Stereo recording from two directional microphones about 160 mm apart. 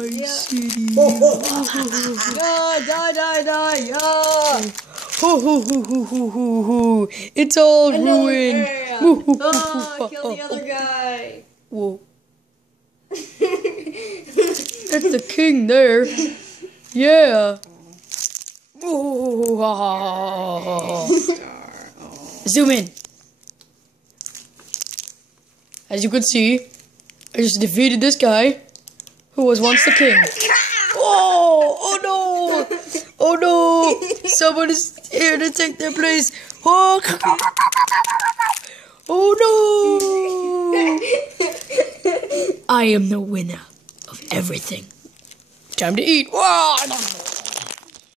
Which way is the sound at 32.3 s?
30° left (ahead or behind).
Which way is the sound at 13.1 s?
45° left (ahead or behind).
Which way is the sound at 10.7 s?
55° left (ahead or behind).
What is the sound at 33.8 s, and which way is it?
Speech, 30° left (ahead or behind).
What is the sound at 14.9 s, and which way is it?
Speech, 10° left (ahead or behind).